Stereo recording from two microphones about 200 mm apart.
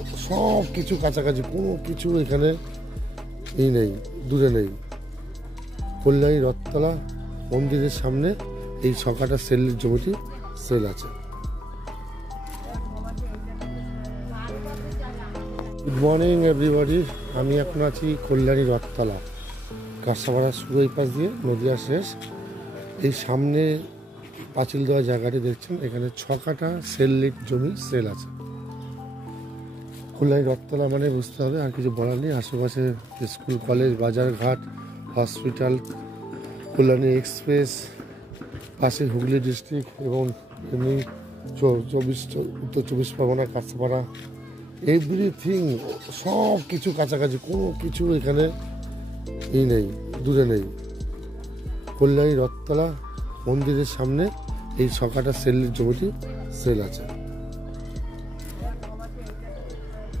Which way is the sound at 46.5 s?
55° right (ahead or behind).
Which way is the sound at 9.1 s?
55° right (ahead or behind).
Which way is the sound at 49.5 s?
25° right (ahead or behind).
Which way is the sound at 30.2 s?
40° right (ahead or behind).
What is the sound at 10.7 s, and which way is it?
Speech, 25° right (ahead or behind).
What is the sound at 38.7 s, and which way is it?
Speech, 45° right (ahead or behind).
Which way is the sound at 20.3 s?
35° right (ahead or behind).